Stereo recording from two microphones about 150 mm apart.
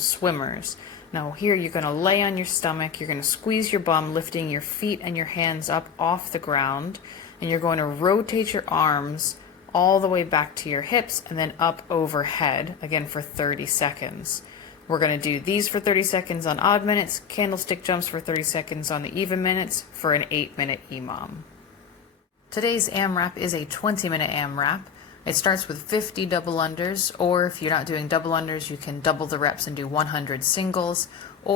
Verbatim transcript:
swimmers. Now here you're going to lay on your stomach, you're going to squeeze your bum, lifting your feet and your hands up off the ground, and you're going to rotate your arms all the way back to your hips and then up overhead, again for thirty seconds. We're going to do these for thirty seconds on odd minutes, candlestick jumps for thirty seconds on the even minutes for an eight minute E M O M. Today's AMRAP is a twenty minute AMRAP. It starts with fifty double unders, or if you're not doing double unders, you can double the reps and do one hundred singles,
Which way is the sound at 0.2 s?
25° left (ahead or behind).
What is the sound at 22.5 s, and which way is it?
A woman's voice, 25° left (ahead or behind).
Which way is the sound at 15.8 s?
30° left (ahead or behind).